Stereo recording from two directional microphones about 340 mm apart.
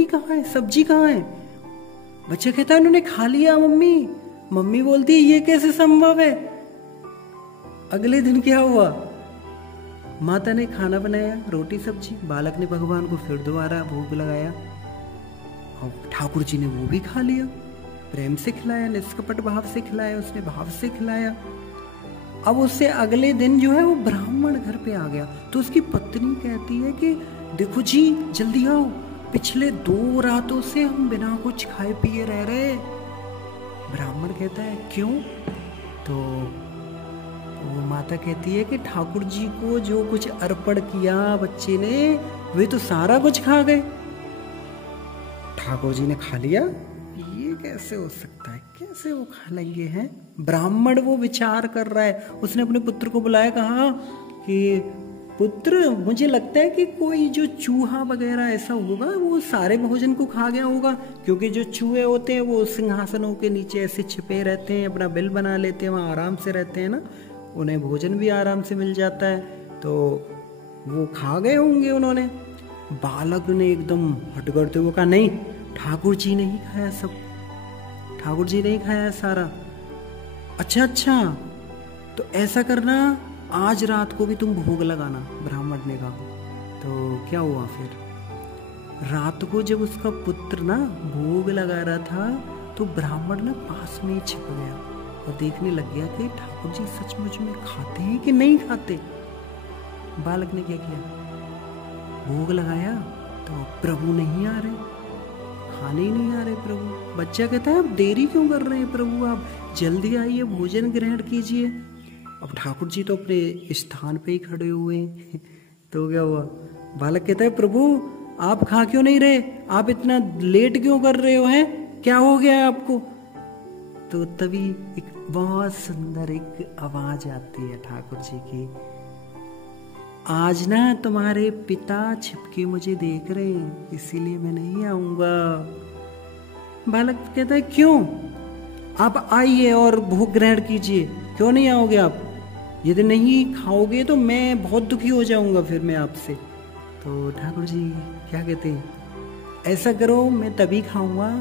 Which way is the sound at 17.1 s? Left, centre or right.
Left.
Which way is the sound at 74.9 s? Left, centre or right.
Left.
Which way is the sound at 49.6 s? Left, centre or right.
Left.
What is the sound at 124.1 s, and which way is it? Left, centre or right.
A man's voice, left.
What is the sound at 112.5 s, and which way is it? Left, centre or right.
A man's voice, left.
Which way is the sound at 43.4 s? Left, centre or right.
Left.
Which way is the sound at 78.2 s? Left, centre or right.
Left.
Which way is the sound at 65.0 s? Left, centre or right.
Left.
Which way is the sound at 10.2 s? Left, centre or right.
Left.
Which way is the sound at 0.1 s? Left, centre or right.
Left.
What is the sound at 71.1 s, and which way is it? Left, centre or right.
A man's voice, left.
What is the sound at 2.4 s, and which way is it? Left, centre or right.
A man's voice, left.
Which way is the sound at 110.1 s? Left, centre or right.
Left.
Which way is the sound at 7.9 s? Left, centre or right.
Left.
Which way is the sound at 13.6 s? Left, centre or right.
Left.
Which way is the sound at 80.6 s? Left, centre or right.
Left.